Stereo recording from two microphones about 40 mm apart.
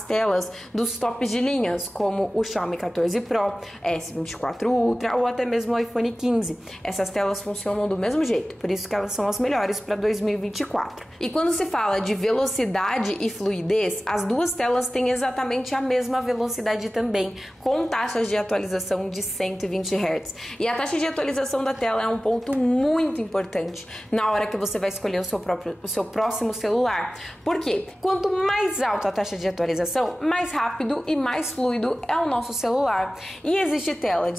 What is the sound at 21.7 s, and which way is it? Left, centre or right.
A woman's voice, centre.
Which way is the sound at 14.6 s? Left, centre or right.
Centre.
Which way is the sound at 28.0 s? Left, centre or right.
Centre.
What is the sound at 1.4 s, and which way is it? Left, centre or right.
A woman's voice, centre.